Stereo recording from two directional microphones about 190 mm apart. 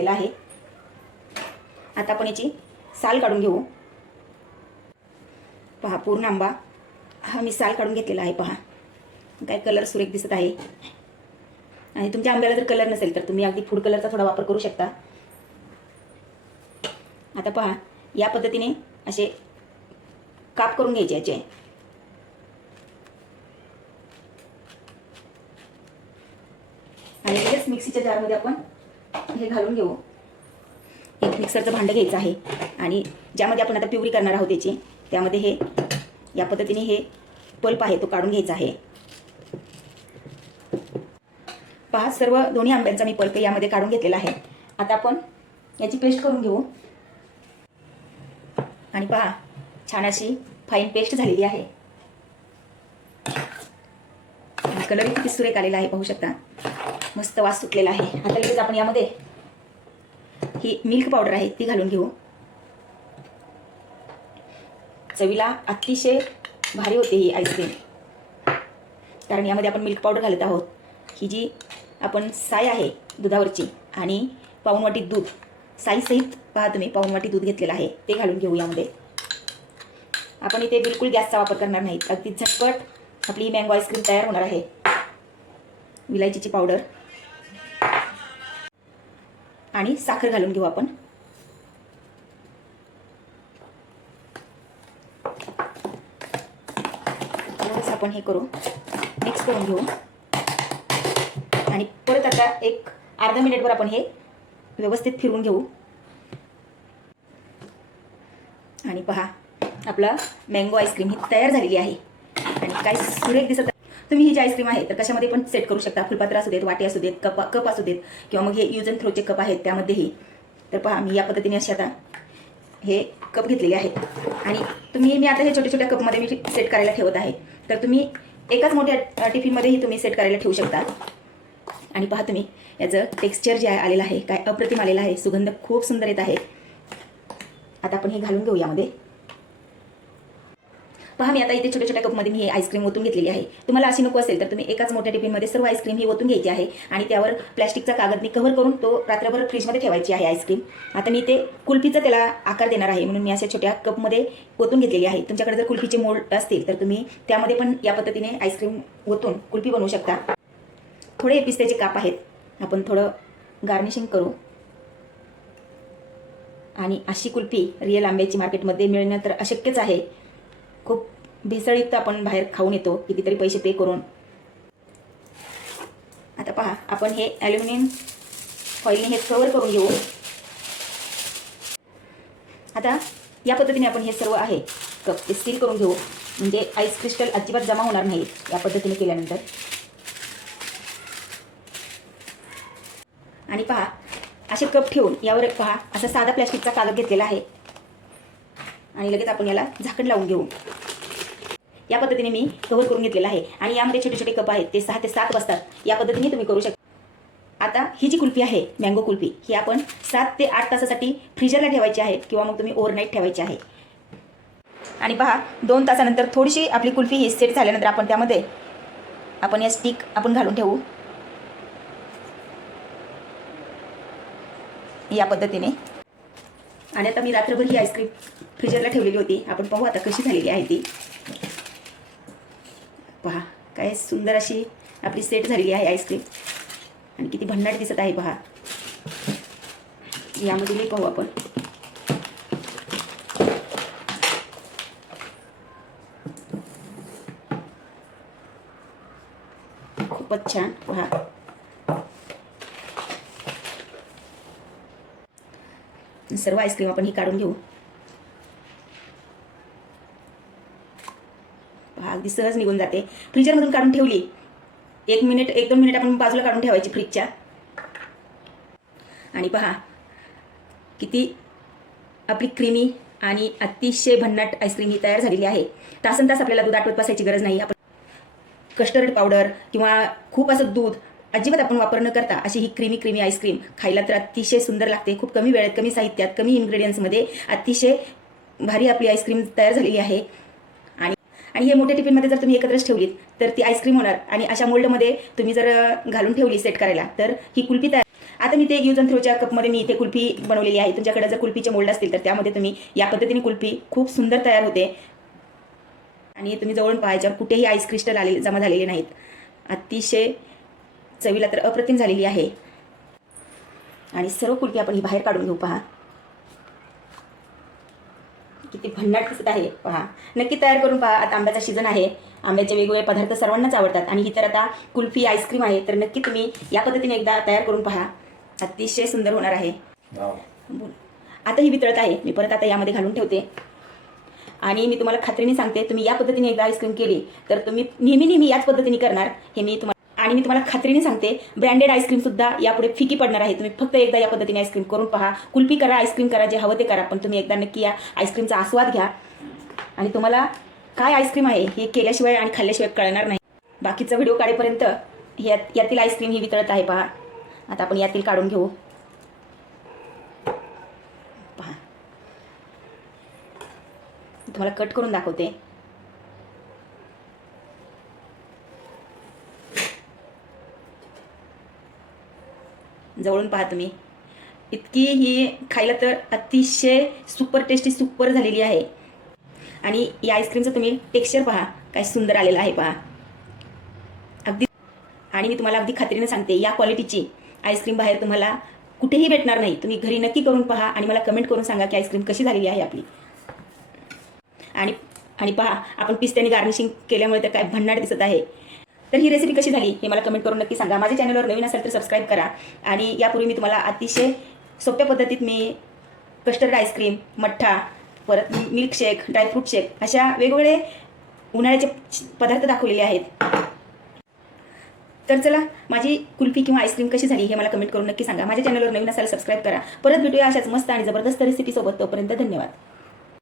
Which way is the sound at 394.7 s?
40° left (ahead or behind).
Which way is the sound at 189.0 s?
30° left (ahead or behind).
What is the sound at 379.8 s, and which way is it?
A woman's voice, 40° left (ahead or behind).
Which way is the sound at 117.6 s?
40° left (ahead or behind).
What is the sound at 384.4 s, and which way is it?
A woman's voice, 40° left (ahead or behind).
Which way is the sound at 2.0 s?
40° left (ahead or behind).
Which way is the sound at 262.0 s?
40° left (ahead or behind).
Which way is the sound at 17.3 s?
30° left (ahead or behind).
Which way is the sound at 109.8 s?
30° left (ahead or behind).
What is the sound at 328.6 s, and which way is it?
Speech, 50° left (ahead or behind).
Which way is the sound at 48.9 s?
40° left (ahead or behind).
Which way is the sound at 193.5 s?
45° left (ahead or behind).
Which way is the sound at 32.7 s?
40° left (ahead or behind).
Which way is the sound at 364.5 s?
25° left (ahead or behind).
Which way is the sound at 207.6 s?
40° left (ahead or behind).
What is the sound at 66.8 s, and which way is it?
Cutlery, 25° left (ahead or behind).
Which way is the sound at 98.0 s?
35° left (ahead or behind).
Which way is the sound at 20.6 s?
30° left (ahead or behind).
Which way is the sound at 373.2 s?
40° left (ahead or behind).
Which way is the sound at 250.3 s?
30° left (ahead or behind).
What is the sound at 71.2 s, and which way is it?
Speech, 35° left (ahead or behind).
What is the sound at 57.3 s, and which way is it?
Speech, 40° left (ahead or behind).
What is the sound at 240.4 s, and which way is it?
Speech, 35° left (ahead or behind).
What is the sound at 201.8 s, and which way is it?
Speech, 40° left (ahead or behind).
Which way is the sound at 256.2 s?
50° left (ahead or behind).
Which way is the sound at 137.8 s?
25° left (ahead or behind).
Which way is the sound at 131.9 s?
35° left (ahead or behind).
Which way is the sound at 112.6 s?
10° right (ahead or behind).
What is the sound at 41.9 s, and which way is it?
A woman's voice, 40° left (ahead or behind).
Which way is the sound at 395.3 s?
35° left (ahead or behind).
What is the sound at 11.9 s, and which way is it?
A woman's voice, 40° left (ahead or behind).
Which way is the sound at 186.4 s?
25° left (ahead or behind).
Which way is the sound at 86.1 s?
40° left (ahead or behind).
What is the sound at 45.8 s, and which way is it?
A woman's voice, 50° left (ahead or behind).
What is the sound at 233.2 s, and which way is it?
A woman's voice, 40° left (ahead or behind).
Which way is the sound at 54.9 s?
45° left (ahead or behind).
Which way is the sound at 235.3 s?
40° left (ahead or behind).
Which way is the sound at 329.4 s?
55° left (ahead or behind).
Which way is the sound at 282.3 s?
45° left (ahead or behind).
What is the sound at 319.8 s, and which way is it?
A woman's voice, 30° left (ahead or behind).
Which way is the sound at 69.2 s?
35° left (ahead or behind).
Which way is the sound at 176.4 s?
45° left (ahead or behind).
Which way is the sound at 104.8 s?
35° left (ahead or behind).